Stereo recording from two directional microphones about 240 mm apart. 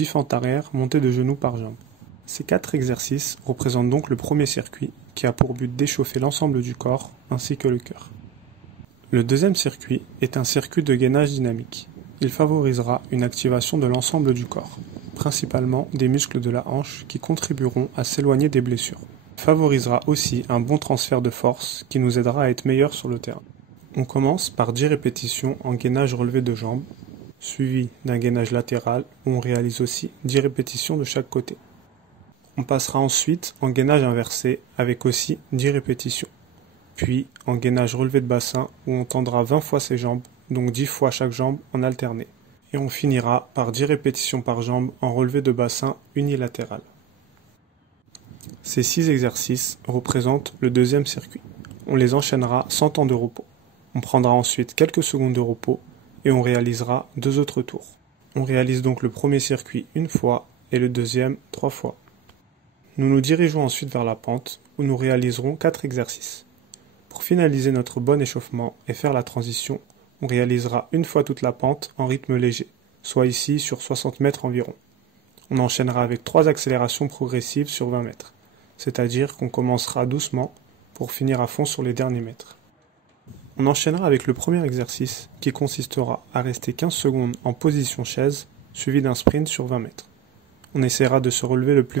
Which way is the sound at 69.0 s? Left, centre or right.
Right.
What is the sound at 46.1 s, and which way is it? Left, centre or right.
Speech, right.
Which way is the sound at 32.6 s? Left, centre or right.
Right.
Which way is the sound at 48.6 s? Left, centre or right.
Right.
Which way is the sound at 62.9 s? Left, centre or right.
Right.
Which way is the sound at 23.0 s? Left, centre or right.
Right.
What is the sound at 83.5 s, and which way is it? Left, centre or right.
Speech, right.